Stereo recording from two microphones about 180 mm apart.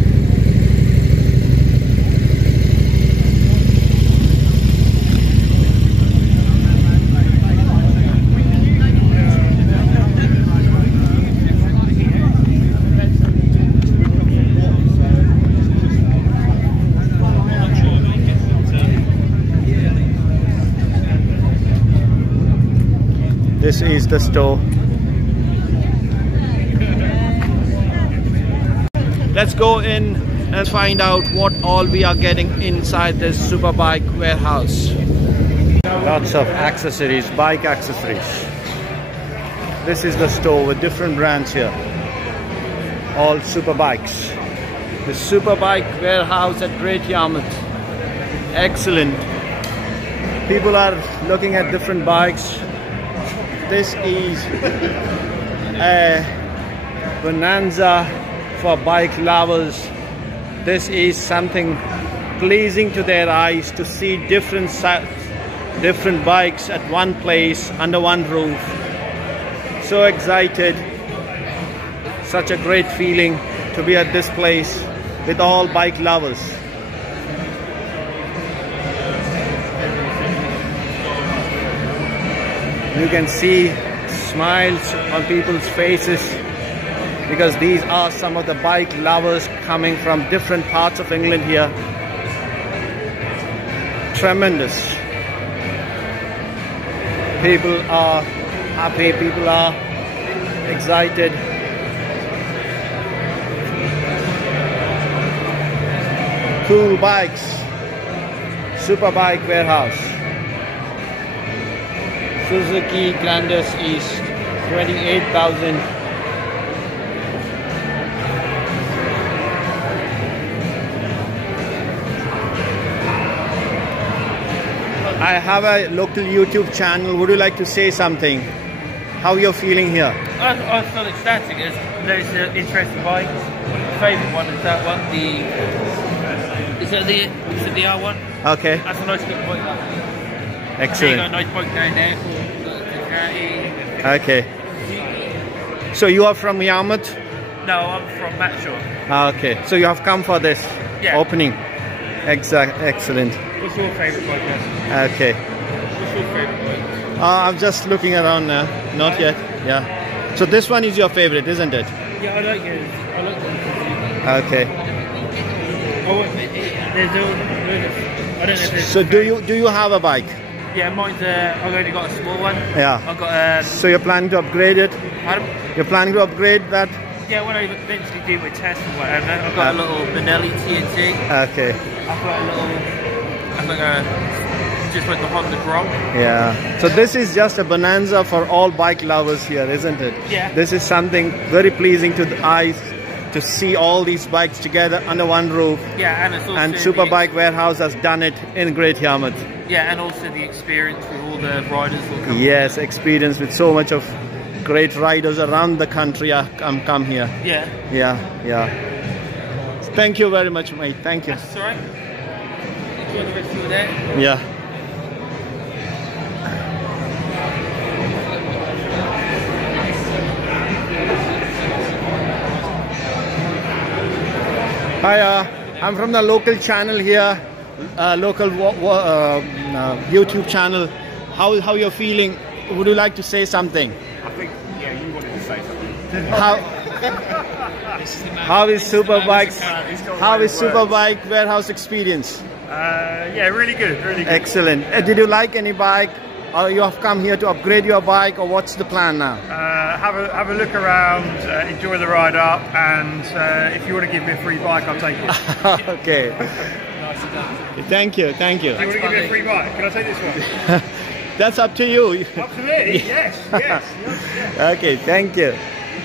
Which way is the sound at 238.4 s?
10° right (ahead or behind).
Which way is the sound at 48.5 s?
Centre (ahead or behind).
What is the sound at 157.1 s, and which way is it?
A man's voice, 20° right (ahead or behind).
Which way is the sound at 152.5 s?
15° right (ahead or behind).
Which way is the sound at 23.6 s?
20° right (ahead or behind).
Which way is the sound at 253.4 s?
20° right (ahead or behind).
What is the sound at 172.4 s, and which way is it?
Speech, 15° right (ahead or behind).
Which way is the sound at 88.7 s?
15° right (ahead or behind).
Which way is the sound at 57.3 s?
15° right (ahead or behind).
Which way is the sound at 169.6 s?
25° right (ahead or behind).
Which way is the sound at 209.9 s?
30° right (ahead or behind).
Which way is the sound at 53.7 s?
25° right (ahead or behind).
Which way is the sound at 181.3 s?
15° right (ahead or behind).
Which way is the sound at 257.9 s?
40° right (ahead or behind).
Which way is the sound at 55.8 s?
25° right (ahead or behind).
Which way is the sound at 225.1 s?
20° right (ahead or behind).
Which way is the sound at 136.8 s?
35° left (ahead or behind).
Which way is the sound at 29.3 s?
5° right (ahead or behind).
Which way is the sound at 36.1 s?
10° right (ahead or behind).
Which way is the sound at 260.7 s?
30° right (ahead or behind).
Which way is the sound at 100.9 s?
15° right (ahead or behind).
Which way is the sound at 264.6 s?
25° right (ahead or behind).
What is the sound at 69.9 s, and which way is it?
Speech, 10° right (ahead or behind).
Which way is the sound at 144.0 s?
10° right (ahead or behind).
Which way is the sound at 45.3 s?
5° right (ahead or behind).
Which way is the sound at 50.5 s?
15° right (ahead or behind).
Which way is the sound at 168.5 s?
65° right (ahead or behind).